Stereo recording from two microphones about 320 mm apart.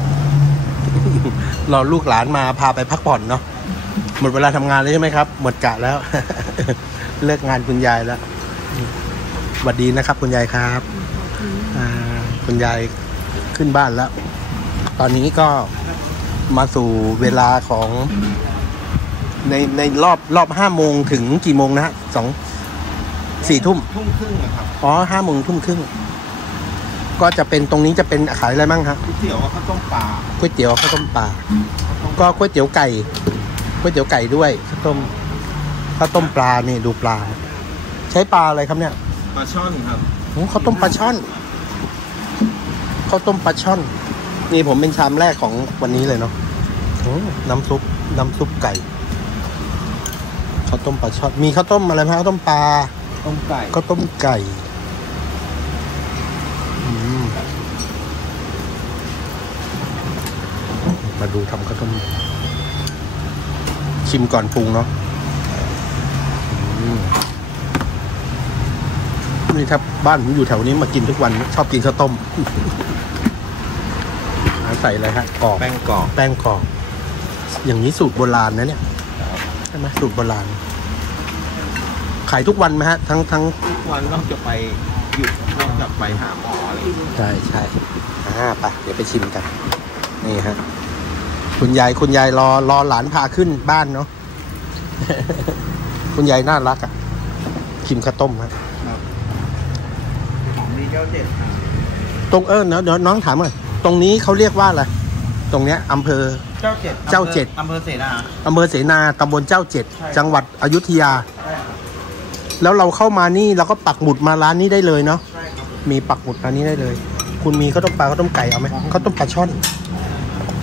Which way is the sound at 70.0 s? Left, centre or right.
Centre.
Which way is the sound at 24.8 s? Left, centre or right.
Centre.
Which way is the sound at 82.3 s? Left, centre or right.
Centre.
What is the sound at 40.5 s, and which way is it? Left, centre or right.
Speech, centre.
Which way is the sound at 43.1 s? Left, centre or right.
Centre.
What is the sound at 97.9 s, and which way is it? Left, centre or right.
A man's voice, centre.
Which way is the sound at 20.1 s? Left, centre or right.
Centre.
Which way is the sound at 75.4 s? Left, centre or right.
Centre.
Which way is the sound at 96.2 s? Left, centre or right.
Centre.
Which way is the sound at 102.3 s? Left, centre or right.
Centre.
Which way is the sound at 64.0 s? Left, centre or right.
Centre.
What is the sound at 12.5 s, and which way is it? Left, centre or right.
A man's voice, centre.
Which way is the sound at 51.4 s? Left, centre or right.
Centre.